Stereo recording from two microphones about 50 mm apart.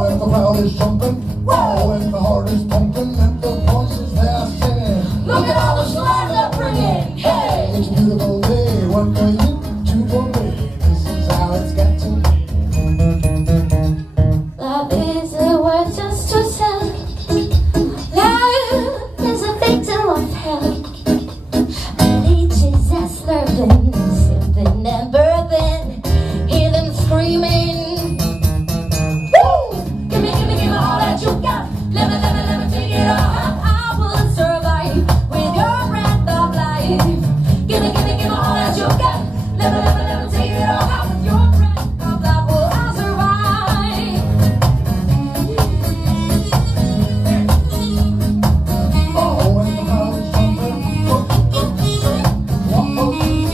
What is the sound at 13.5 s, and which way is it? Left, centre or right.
Music, centre.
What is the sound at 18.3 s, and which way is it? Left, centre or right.
Humming, left.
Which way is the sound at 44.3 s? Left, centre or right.
Centre.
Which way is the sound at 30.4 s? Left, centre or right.
Right.